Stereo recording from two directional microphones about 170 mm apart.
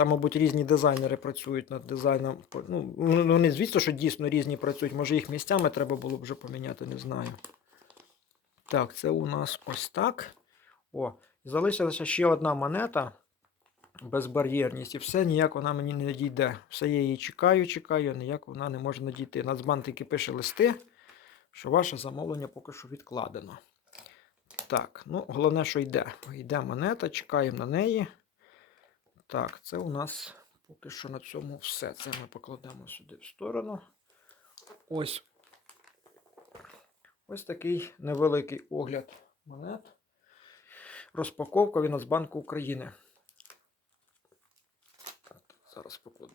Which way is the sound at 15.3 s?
80° left.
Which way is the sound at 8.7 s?
90° left.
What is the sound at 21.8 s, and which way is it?
Speech, 40° left (ahead or behind).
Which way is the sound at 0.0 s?
65° left (ahead or behind).